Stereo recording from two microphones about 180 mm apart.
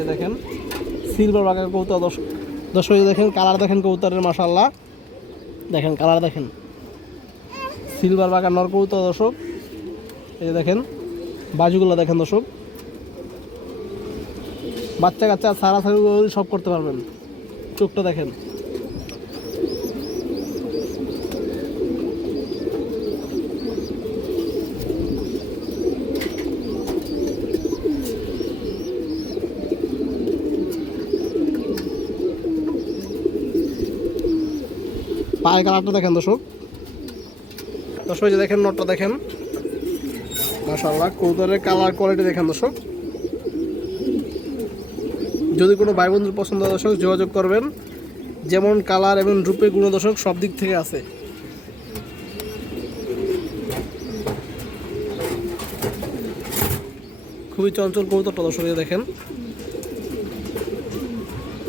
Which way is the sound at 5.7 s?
45° left (ahead or behind).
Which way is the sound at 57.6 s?
10° right (ahead or behind).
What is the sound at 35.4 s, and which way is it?
Speech, 30° left (ahead or behind).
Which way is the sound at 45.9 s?
5° right (ahead or behind).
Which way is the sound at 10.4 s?
35° left (ahead or behind).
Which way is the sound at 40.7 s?
10° left (ahead or behind).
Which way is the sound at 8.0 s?
30° left (ahead or behind).